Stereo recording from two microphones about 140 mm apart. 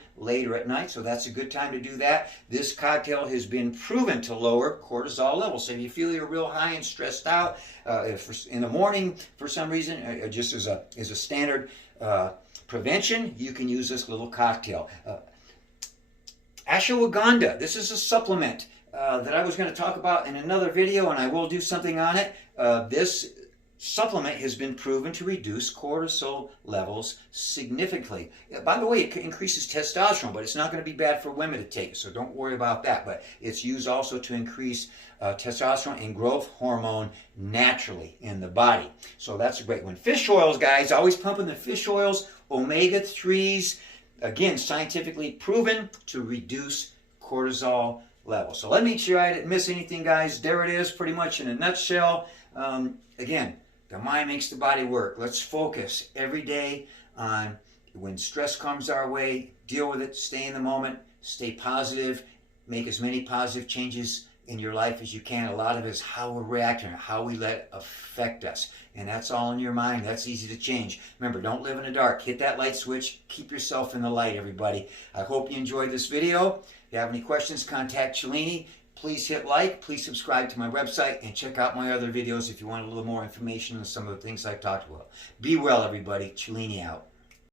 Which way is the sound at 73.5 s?
25° right (ahead or behind).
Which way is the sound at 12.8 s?
15° right (ahead or behind).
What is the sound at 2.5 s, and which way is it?
Speech, 30° right (ahead or behind).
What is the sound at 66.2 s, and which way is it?
Speech, 20° right (ahead or behind).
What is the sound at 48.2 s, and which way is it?
Speech, 25° right (ahead or behind).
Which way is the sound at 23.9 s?
10° right (ahead or behind).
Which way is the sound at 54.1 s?
35° right (ahead or behind).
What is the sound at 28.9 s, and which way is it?
Speech, 20° right (ahead or behind).